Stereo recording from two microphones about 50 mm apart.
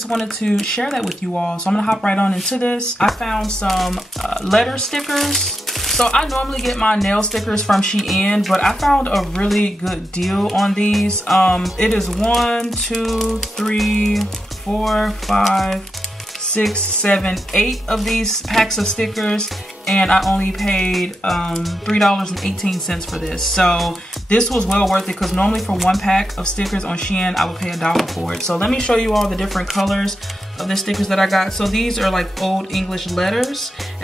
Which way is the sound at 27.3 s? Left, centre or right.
Centre.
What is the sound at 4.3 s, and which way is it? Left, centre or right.
Speech, centre.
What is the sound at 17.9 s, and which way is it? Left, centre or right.
Speech, centre.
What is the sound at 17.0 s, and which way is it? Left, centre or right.
Speech, left.